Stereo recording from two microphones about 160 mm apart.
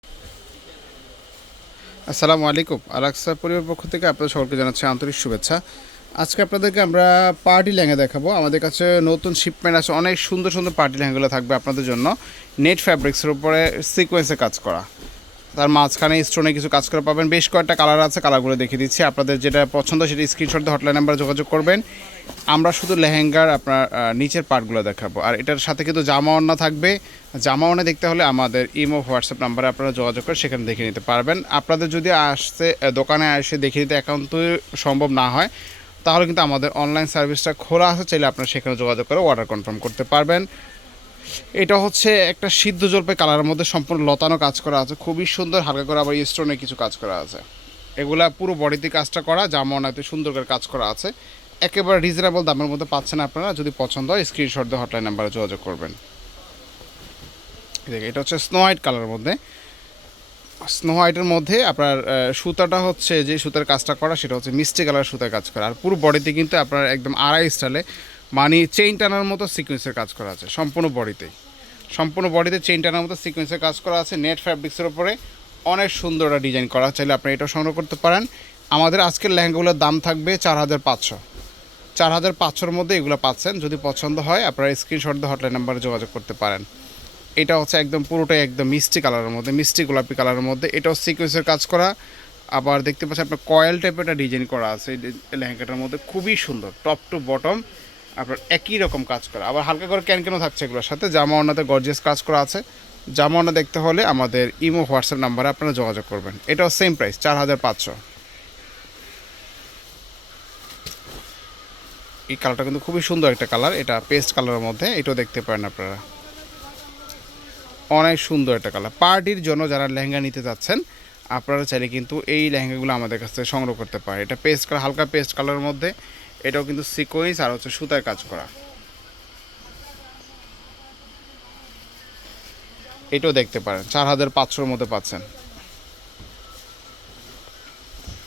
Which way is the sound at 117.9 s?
15° right (ahead or behind).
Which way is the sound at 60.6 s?
25° right (ahead or behind).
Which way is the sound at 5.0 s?
25° left (ahead or behind).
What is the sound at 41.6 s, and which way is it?
Speech, 10° right (ahead or behind).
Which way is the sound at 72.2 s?
10° right (ahead or behind).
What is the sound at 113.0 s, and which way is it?
Speech, 15° right (ahead or behind).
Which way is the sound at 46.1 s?
15° right (ahead or behind).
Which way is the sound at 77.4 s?
20° right (ahead or behind).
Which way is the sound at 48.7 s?
10° right (ahead or behind).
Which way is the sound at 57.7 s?
10° right (ahead or behind).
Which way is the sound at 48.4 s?
Centre (ahead or behind).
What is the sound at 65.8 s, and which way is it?
Speech, centre (ahead or behind).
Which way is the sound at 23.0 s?
5° right (ahead or behind).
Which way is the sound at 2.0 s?
Centre (ahead or behind).